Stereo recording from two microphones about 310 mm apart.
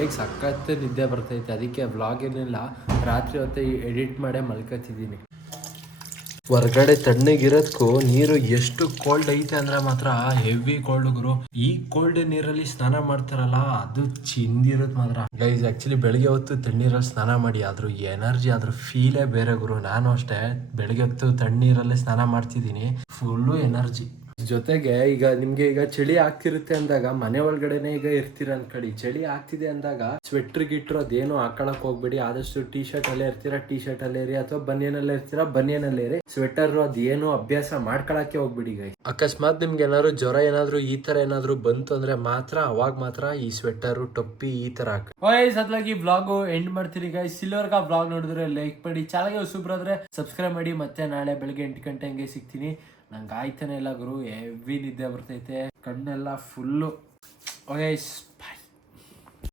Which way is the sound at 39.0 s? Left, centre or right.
Centre.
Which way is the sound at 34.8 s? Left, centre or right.
Centre.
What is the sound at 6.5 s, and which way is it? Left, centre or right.
A man's voice, centre.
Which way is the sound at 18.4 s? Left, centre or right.
Centre.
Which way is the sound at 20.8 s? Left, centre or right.
Centre.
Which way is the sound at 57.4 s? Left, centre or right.
Centre.